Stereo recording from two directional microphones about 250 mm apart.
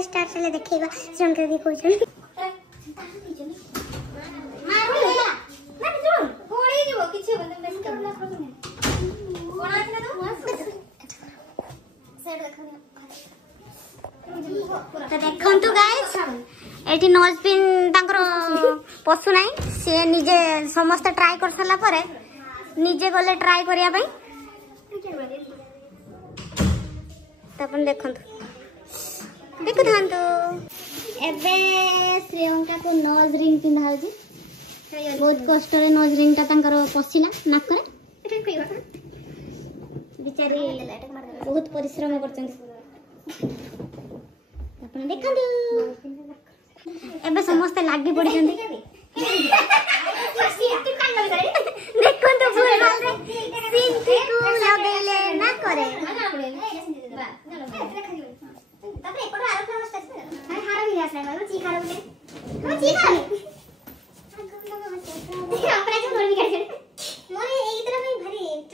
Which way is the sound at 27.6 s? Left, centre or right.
Centre.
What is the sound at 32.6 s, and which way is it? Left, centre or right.
A child's voice, left.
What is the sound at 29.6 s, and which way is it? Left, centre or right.
A woman's voice, centre.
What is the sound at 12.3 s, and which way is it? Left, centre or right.
A child's voice, centre.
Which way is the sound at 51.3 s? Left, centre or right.
Centre.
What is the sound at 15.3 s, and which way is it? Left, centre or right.
A woman's voice, centre.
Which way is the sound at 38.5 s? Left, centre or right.
Left.